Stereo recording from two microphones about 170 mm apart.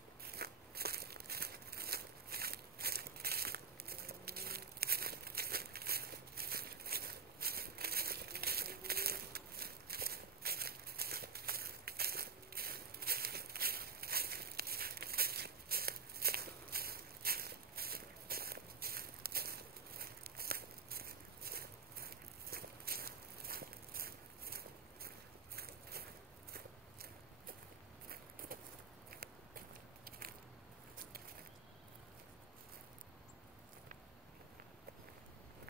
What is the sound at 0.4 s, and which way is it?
Crumpling, 65° right (ahead or behind).